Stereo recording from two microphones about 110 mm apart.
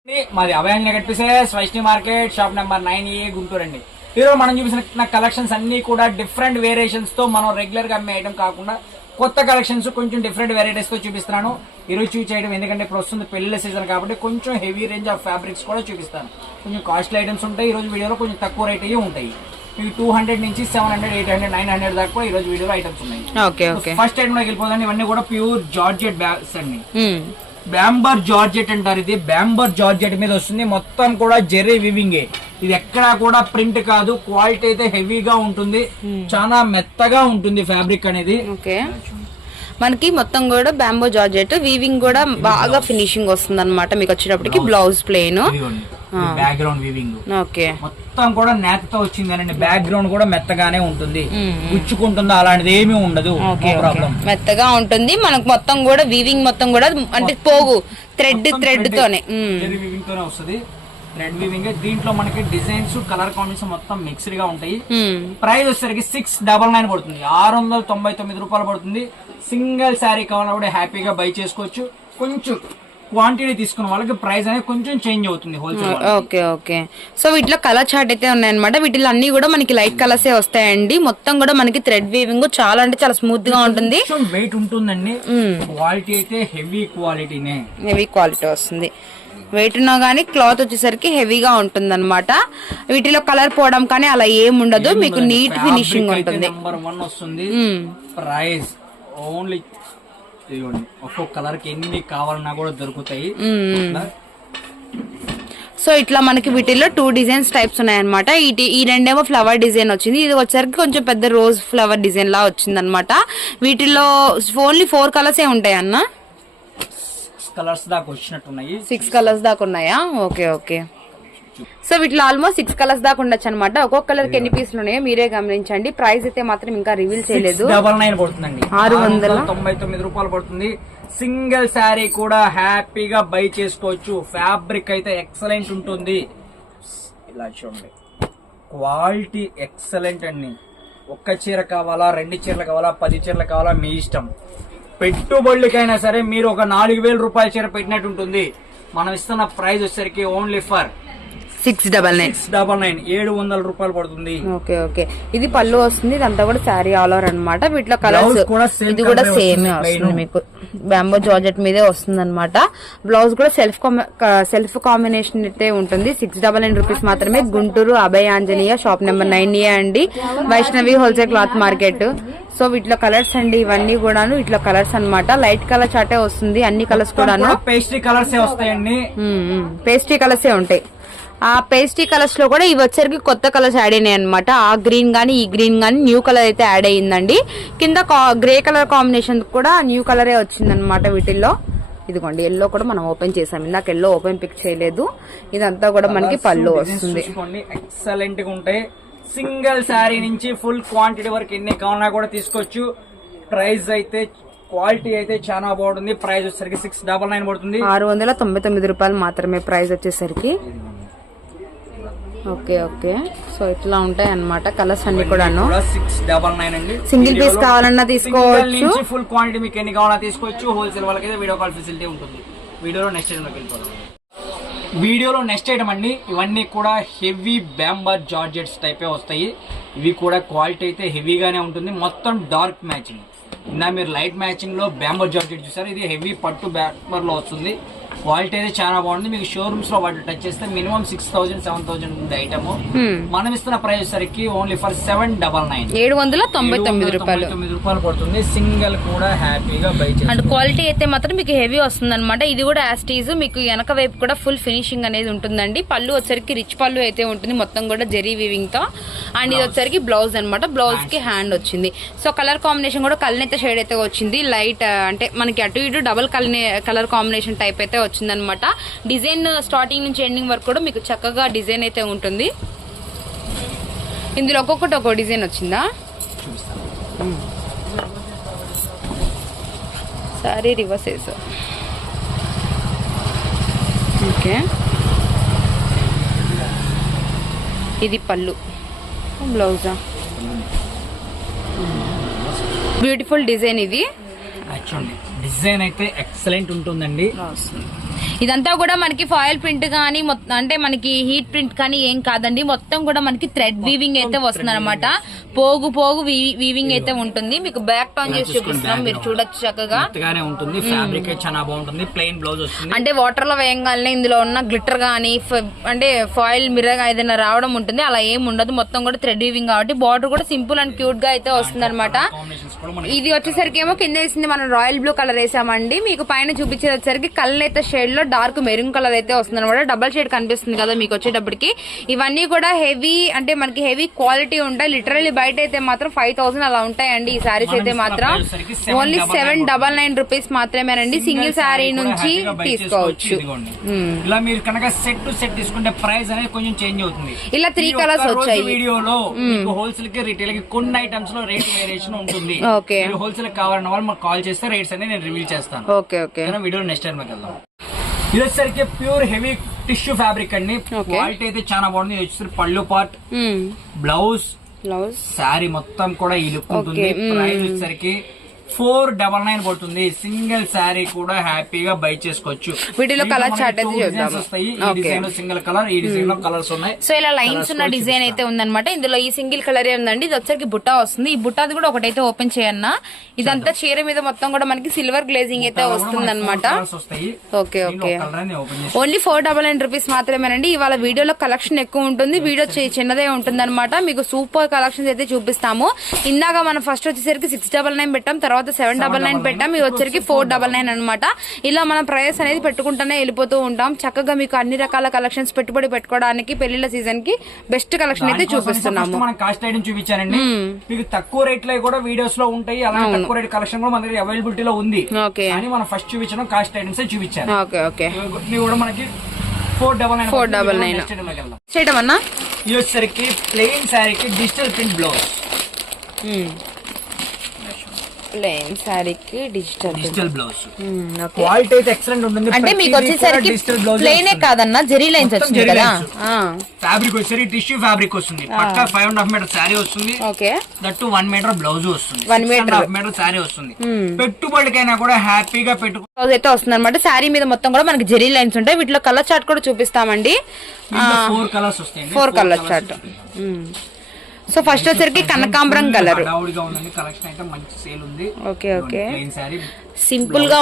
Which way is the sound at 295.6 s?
Centre (ahead or behind).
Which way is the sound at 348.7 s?
25° left (ahead or behind).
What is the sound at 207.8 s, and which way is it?
A man's voice, 20° right (ahead or behind).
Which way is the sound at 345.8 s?
15° left (ahead or behind).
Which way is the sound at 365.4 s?
20° left (ahead or behind).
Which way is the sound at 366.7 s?
5° left (ahead or behind).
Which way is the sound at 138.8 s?
15° left (ahead or behind).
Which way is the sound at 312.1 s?
10° left (ahead or behind).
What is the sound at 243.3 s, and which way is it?
Speech, 5° left (ahead or behind).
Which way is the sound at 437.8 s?
10° left (ahead or behind).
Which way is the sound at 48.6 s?
25° left (ahead or behind).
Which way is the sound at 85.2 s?
10° right (ahead or behind).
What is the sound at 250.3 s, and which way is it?
Speech, centre (ahead or behind).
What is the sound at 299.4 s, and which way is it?
Speech, centre (ahead or behind).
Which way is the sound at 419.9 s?
10° left (ahead or behind).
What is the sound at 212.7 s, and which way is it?
A man's voice, 45° right (ahead or behind).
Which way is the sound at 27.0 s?
Centre (ahead or behind).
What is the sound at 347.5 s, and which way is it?
A man's voice, centre (ahead or behind).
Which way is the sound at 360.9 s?
5° left (ahead or behind).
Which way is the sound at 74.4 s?
15° left (ahead or behind).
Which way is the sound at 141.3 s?
20° left (ahead or behind).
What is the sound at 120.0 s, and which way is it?
Speech, 5° left (ahead or behind).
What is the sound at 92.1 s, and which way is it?
A woman's voice, 15° right (ahead or behind).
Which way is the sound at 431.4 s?
10° left (ahead or behind).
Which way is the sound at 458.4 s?
Centre (ahead or behind).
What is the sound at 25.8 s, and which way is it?
Speech, 15° left (ahead or behind).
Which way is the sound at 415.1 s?
5° right (ahead or behind).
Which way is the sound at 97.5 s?
10° right (ahead or behind).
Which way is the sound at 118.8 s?
10° right (ahead or behind).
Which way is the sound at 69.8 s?
15° left (ahead or behind).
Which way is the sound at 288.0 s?
Centre (ahead or behind).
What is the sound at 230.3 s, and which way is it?
A man's voice, 10° left (ahead or behind).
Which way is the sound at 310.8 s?
Centre (ahead or behind).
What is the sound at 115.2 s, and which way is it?
A woman's voice, 10° right (ahead or behind).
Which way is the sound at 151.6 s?
5° right (ahead or behind).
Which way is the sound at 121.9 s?
5° right (ahead or behind).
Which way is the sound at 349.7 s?
15° left (ahead or behind).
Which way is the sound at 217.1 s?
25° right (ahead or behind).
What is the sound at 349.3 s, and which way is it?
A man's voice, centre (ahead or behind).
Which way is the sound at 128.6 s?
5° right (ahead or behind).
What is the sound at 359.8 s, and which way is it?
A man's voice, 15° left (ahead or behind).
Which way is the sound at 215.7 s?
Centre (ahead or behind).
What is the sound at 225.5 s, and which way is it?
Speech, 5° left (ahead or behind).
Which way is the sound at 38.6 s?
10° right (ahead or behind).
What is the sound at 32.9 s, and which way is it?
A man's voice, 45° left (ahead or behind).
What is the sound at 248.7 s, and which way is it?
Speech, 25° left (ahead or behind).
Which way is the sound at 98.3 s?
10° left (ahead or behind).